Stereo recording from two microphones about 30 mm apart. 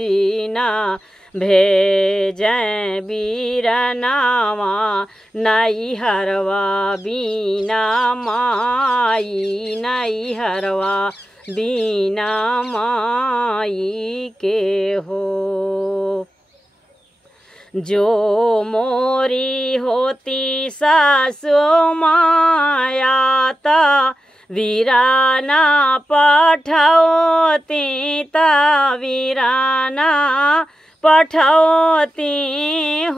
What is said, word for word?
दीना भेजै बीरनावा नैहरवा बीना माई नैहरवा बीना माई के हो। जो मोरी होती सासु मायाता वीराना पठौती ता वीराना पठौती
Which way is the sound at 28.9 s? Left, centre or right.
Centre.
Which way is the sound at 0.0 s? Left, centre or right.
Centre.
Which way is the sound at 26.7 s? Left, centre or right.
Centre.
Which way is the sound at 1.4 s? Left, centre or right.
Centre.